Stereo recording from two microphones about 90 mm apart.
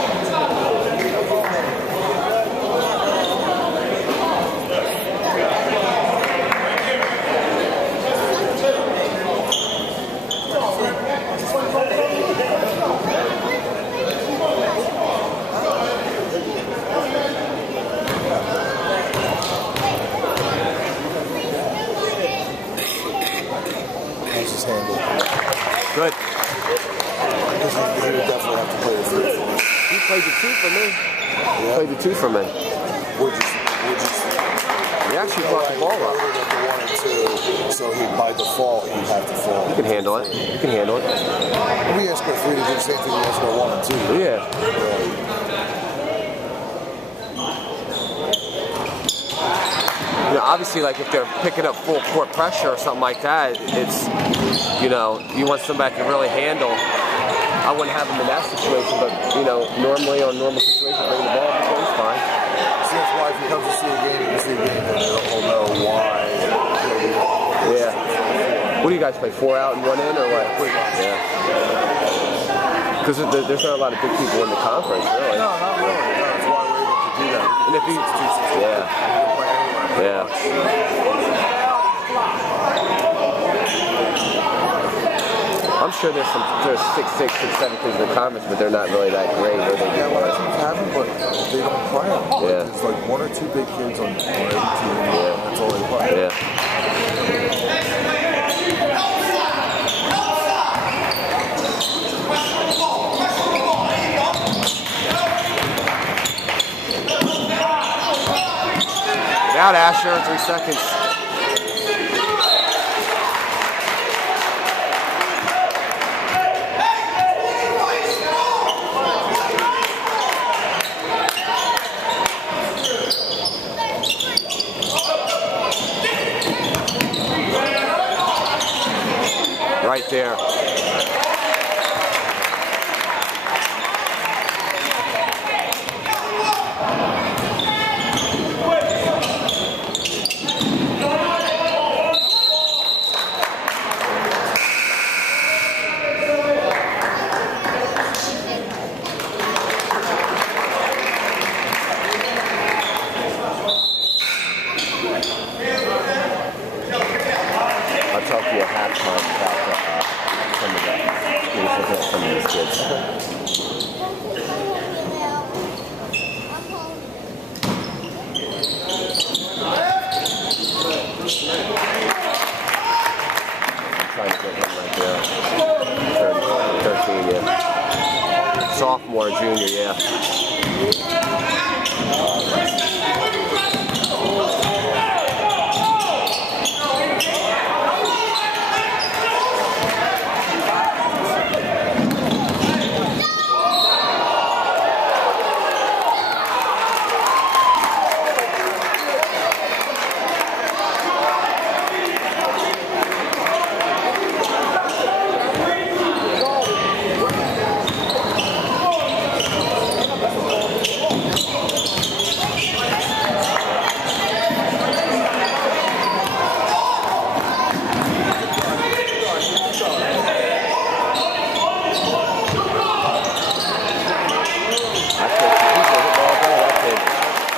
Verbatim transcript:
Good. He would definitely have to play the three for us. He played the two for me. Yeah. He played the two for me. We're just, we're just, he actually brought the ball up. At the one and two, so he, by default, he'd have to fall. You can handle it. You can handle it. We asked for three to do the same thing we asked for one and two. Yeah. yeah. You know, obviously, like if they're picking up full court pressure or something like that, it's, you know, you want somebody that can really handle. I wouldn't have them in that situation, but, you know, normally on normal situations, bring the ball up before he's fine. See, that's why if he comes to see a game, you see a game, he'll know why. Yeah. What do you guys play, four out and one in, or what? Yeah. Because there's not a lot of big people in the conference, really. No, not really. No, that's why we're able to do that. And if he, yeah. Yeah. I'm sure there's some there's six, six, six, seven kids in the conference, but they're not really that great. Are they? Yeah, a lot of teams have them, but they don't play them. Yeah. There's like one or two big kids on, on every team. Yeah. That's all they play. Yeah. Out, Asher, three seconds. Right there. Sophomore, junior, yeah.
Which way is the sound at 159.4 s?
20° right (ahead or behind).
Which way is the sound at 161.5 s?
25° right (ahead or behind).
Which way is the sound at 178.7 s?
30° right (ahead or behind).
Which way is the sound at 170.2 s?
5° right (ahead or behind).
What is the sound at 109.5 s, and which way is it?
Speech, 15° right (ahead or behind).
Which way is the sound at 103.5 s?
Centre (ahead or behind).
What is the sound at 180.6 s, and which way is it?
Basketball bounce, centre (ahead or behind).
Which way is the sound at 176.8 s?
20° right (ahead or behind).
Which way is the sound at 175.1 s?
15° right (ahead or behind).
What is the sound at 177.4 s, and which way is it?
Basketball bounce, 10° right (ahead or behind).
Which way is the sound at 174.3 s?
10° right (ahead or behind).